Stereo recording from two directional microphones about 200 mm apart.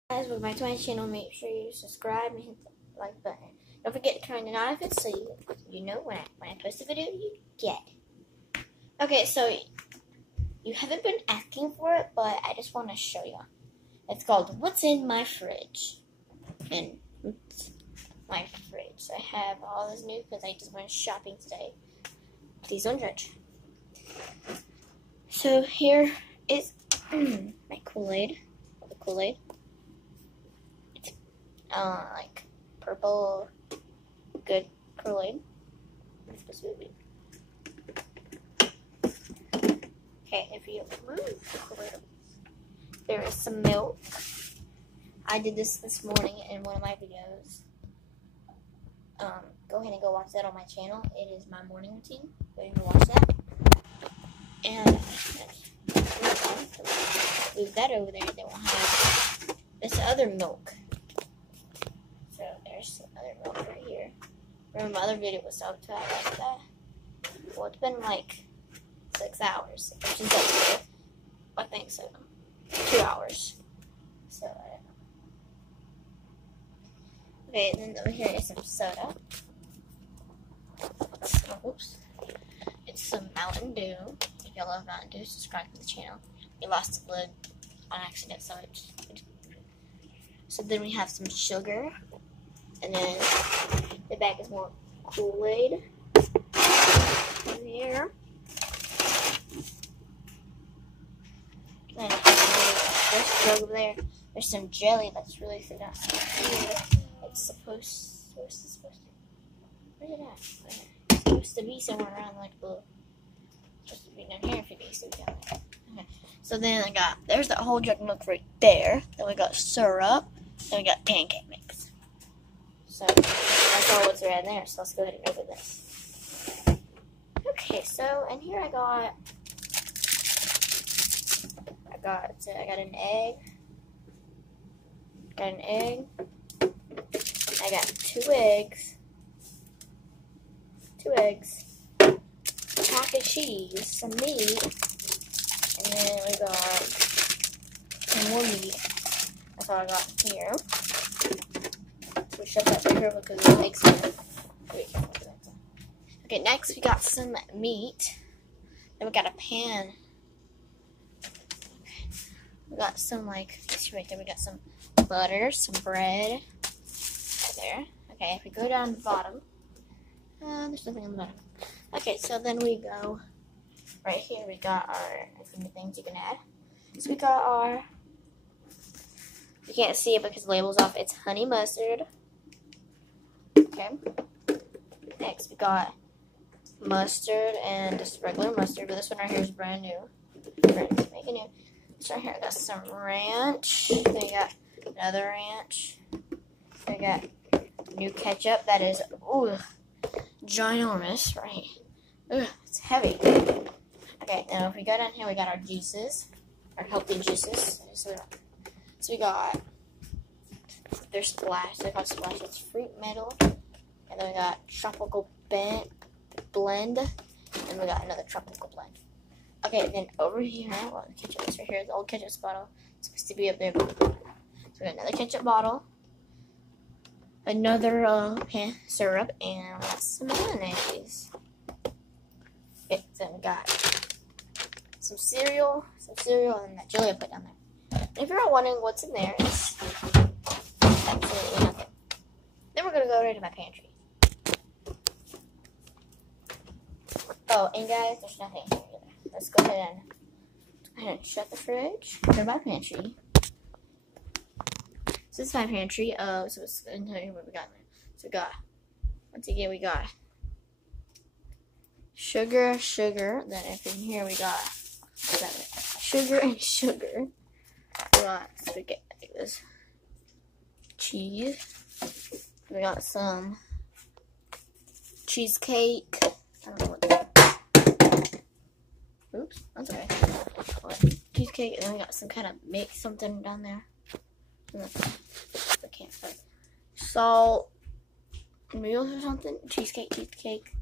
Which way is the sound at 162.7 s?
15° right (ahead or behind).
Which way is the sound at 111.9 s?
25° right (ahead or behind).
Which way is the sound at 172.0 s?
Centre (ahead or behind).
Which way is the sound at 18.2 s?
20° right (ahead or behind).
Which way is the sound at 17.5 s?
30° right (ahead or behind).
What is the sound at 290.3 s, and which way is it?
A woman's voice, 10° left (ahead or behind).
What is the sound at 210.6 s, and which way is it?
A woman's voice, 10° right (ahead or behind).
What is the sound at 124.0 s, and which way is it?
A woman's voice, 15° right (ahead or behind).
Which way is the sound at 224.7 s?
Centre (ahead or behind).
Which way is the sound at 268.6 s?
5° left (ahead or behind).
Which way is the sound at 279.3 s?
10° left (ahead or behind).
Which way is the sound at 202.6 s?
10° right (ahead or behind).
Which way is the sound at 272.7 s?
5° left (ahead or behind).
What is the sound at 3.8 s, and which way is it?
Speech, 5° right (ahead or behind).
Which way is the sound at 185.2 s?
10° right (ahead or behind).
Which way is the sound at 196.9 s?
15° right (ahead or behind).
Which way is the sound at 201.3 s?
10° left (ahead or behind).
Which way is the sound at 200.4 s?
Centre (ahead or behind).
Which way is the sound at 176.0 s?
15° right (ahead or behind).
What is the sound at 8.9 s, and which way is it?
A child's voice, 15° right (ahead or behind).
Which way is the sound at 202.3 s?
5° left (ahead or behind).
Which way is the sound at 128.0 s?
10° left (ahead or behind).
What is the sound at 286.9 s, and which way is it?
A woman's voice, 5° left (ahead or behind).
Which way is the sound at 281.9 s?
25° left (ahead or behind).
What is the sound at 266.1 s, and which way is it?
Speech, centre (ahead or behind).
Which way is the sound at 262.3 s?
Centre (ahead or behind).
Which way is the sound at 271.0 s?
10° left (ahead or behind).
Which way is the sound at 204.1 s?
15° right (ahead or behind).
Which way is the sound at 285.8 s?
20° left (ahead or behind).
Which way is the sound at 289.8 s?
25° left (ahead or behind).